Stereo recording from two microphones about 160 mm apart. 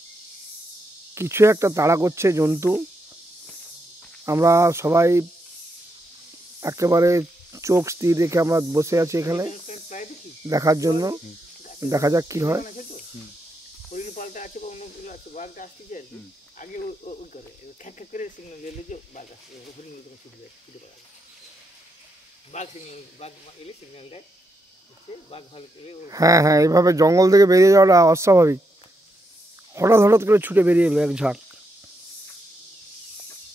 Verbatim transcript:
কিছু একটা তাড়া করছে জন্তু। আমরা সবাই একেবারে চোখ স্থির রেখে আমরা বসে আছি এখানে দেখার জন্য। দেখা যাক কি হয়। হ্যাঁ হ্যাঁ এইভাবে জঙ্গল থেকে বেরিয়ে যাওয়াটা অস্বাভাবিক। হঠাৎ হঠাৎ করে ছুটে বেরিয়ে এলো এক ঝাঁক।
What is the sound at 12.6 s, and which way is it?
Speech, 50° left (ahead or behind).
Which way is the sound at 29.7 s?
15° right (ahead or behind).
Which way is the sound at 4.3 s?
20° right (ahead or behind).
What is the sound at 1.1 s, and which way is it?
Speech, 15° right (ahead or behind).